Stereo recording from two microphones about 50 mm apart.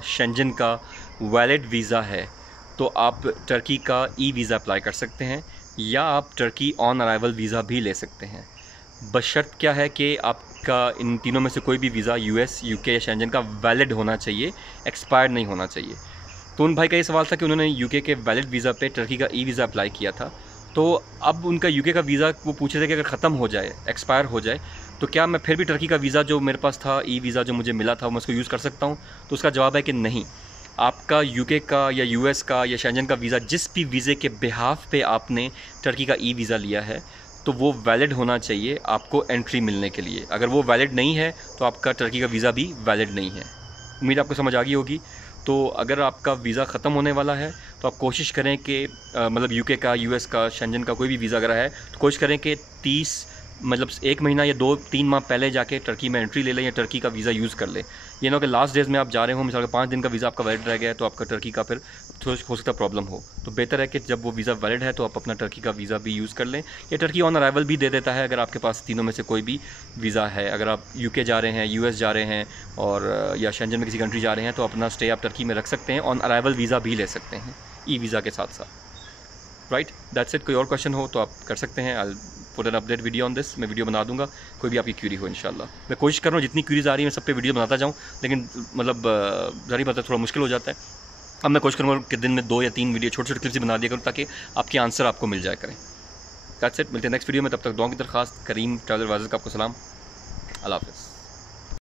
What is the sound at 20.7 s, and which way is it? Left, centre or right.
Speech, centre.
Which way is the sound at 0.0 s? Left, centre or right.
Centre.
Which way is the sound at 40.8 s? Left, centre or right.
Centre.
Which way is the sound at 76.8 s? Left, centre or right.
Centre.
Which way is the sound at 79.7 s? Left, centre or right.
Centre.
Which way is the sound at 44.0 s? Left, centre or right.
Centre.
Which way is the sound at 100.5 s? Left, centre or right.
Centre.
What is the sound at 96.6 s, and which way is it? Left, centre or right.
Speech, centre.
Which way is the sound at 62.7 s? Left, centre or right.
Right.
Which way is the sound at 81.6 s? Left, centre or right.
Centre.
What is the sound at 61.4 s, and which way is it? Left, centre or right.
Speech, centre.